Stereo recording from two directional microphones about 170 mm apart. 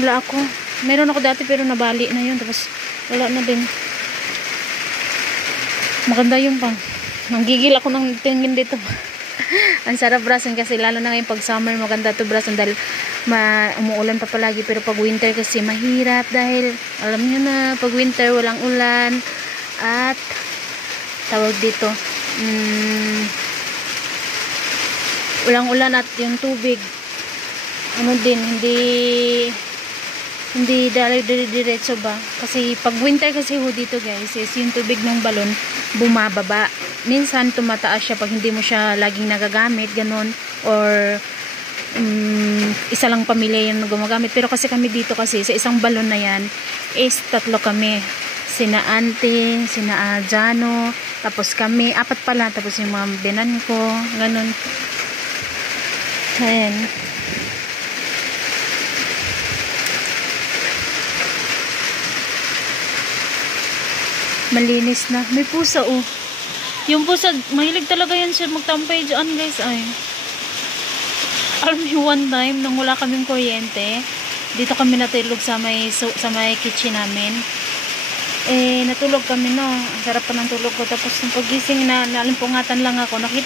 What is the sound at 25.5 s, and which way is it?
Speech, 20° right (ahead or behind).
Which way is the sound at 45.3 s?
40° right (ahead or behind).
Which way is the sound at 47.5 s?
15° right (ahead or behind).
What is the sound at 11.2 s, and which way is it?
Speech, 10° right (ahead or behind).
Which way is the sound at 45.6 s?
25° right (ahead or behind).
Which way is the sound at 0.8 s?
25° right (ahead or behind).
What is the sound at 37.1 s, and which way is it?
Speech, 25° right (ahead or behind).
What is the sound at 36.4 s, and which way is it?
Speech, 10° right (ahead or behind).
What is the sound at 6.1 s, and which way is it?
Speech, 25° right (ahead or behind).